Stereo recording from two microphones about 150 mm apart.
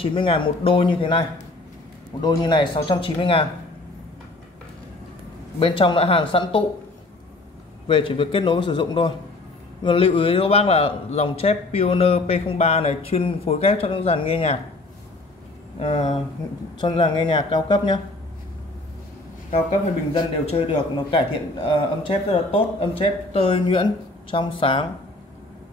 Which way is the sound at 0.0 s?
35° left (ahead or behind).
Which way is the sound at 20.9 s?
35° left (ahead or behind).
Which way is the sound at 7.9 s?
35° left (ahead or behind).